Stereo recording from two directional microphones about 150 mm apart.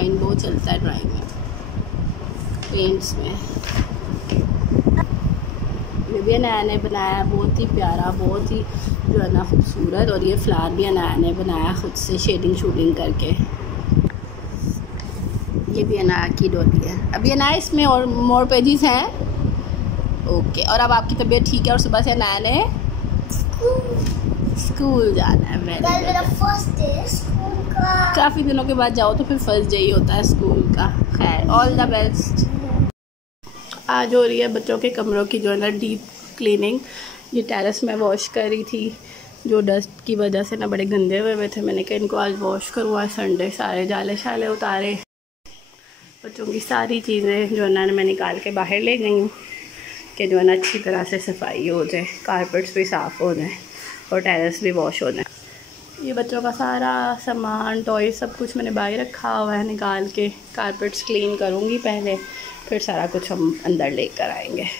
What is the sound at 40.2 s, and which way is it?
Speech, centre (ahead or behind).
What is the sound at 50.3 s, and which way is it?
Speech, 10° left (ahead or behind).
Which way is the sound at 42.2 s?
5° right (ahead or behind).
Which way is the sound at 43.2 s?
Centre (ahead or behind).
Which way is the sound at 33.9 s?
Centre (ahead or behind).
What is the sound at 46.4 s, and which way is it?
Speech, 5° left (ahead or behind).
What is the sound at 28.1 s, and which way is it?
A woman's voice, 20° left (ahead or behind).